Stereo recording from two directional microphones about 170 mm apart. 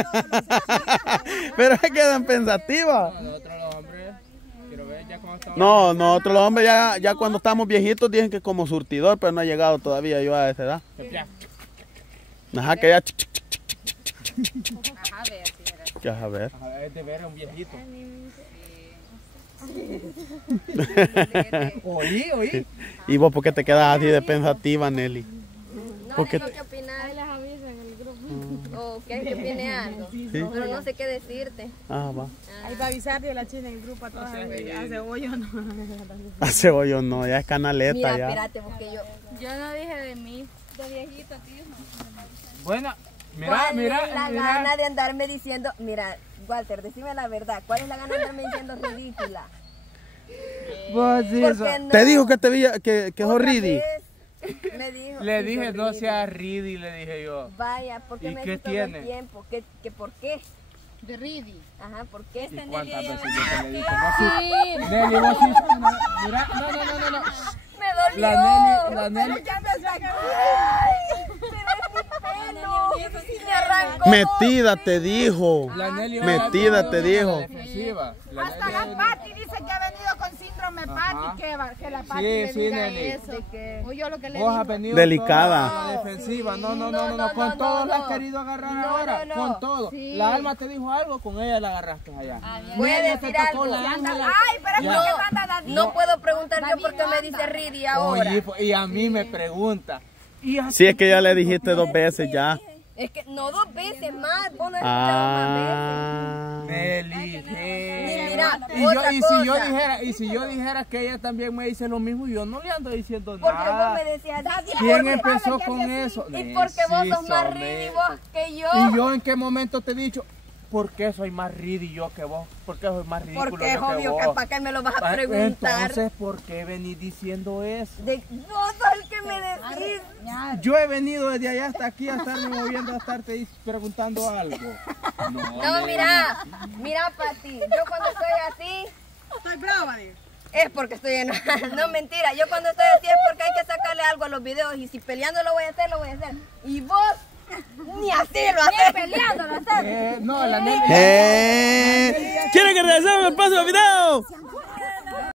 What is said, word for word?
Pero se quedan pensativas. No, nosotros los hombres, quiero ver ya cuando estamos... No, nosotros los hombres ya, ya cuando estamos viejitos dicen que como surtidor, pero no ha llegado todavía yo a esa edad. Ajá, que ya... Ajá, a ver. Ajá, es de ver a un viejito. Oí, oí. ¿Y vos por qué te quedas así de pensativa, Nelly? No tengo te... que opinar. Les aviso en el grupo. O oh, quieres que opine algo. Sí, sí. Pero no sé qué decirte. Ah, va. Ah. Ahí va a avisar de la China en el grupo a todas. Hace hoyo no. Hace hoyo no, ya es canaleta. Mira, ya. Espérate, porque yo... Yo no dije de mí. De viejito, tío. Bueno, mira, mira. ¿Cuál es la mira. gana de andarme diciendo... Mira, Walter, decime la verdad. ¿Cuál es la gana de andarme diciendo ridícula? Pues sí, eso. No? Te dijo que te veía, que, que sos ridi. Me dijo, le dije no sea ridi, le dije yo. Vaya, ¿por qué me dice todo el tiempo? ¿Qué, qué, ¿Por qué? De ridi. Ajá, ¿por qué? ¿Y cuántas veces yo te le dije? Sí. Nelly, vos sí. Mira, no, no, no, no, no. Me dolió. La Nelly, la Nelly. Pero ya me sacó. Pero es mi pelo. Sí me arrancó. Metida te dijo. La Nelly Metida te dijo. La Hasta Nelly, la Pati dice que ha venido con síndrome Pati, que, que la Pati sí, le sí, diga Nelly. Eso. De que... Oye, lo que le Vos has venido delicada. No, defensiva, sí. no, no, no, no, no, con no, todo no, la has querido agarrar no, ahora, no, no. con todo. Sí. La Alma te dijo algo, con ella la agarraste allá. Ah, voy a decir algo. Ay, pero es no, que manda David. No puedo preguntar yo por qué me dice Ridi ahora. Oye, y a mí me pregunta. Sí, es que ya le dijiste dos veces ya. Es que no dos veces más, vos no has escuchado más veces. Nelly, y mira, y, yo, y si yo dijera, y si yo dijera que ella también me dice lo mismo, yo no le ando diciendo porque nada. Porque vos me decías, ¿quién empezó con eso? Y porque vos sos más ridi vos que yo. ¿Y yo en qué momento te he dicho? ¿Por qué soy más ridi yo que vos? ¿Por qué soy más ridículo porque yo que vos? Porque es obvio que para qué me lo vas a preguntar. Entonces, ¿por qué venís diciendo eso? De, vos sos el que me decís. Yo he venido desde allá hasta aquí a estarme moviendo, a estarte preguntando algo. No, no mira, mira Pati, yo cuando estoy así... Estoy brava, digo. Es porque estoy en... No, mentira, yo cuando estoy así es porque hay que sacarle algo a los videos y si peleando lo voy a hacer, lo voy a hacer. Y vos... Ni así lo haces. Peleando lo haces. Eh, no, la Nelly. Eh, ¿Quieren que regresemos al paso del video?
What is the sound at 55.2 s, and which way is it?
Speech, 10° right (ahead or behind).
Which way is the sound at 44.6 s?
15° left (ahead or behind).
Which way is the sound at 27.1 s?
45° right (ahead or behind).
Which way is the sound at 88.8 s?
25° right (ahead or behind).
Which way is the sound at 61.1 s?
30° left (ahead or behind).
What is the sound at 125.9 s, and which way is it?
A man's voice, 15° right (ahead or behind).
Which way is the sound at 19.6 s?
20° right (ahead or behind).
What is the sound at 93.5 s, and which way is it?
Speech, 35° right (ahead or behind).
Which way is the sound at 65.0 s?
15° left (ahead or behind).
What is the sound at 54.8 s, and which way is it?
A woman's voice, 15° left (ahead or behind).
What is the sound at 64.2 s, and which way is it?
Speech, 25° left (ahead or behind).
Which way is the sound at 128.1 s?
10° left (ahead or behind).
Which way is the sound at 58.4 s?
5° right (ahead or behind).